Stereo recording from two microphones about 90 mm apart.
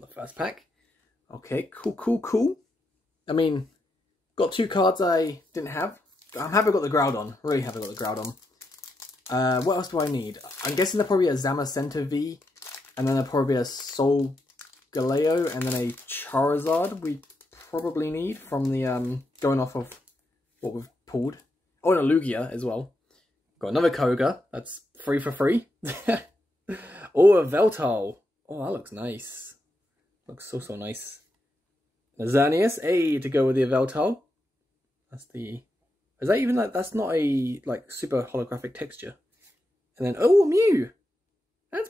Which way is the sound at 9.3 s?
45° left (ahead or behind).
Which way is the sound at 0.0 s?
15° right (ahead or behind).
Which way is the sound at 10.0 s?
60° left (ahead or behind).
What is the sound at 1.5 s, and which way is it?
Speech, 20° left (ahead or behind).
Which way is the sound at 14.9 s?
35° left (ahead or behind).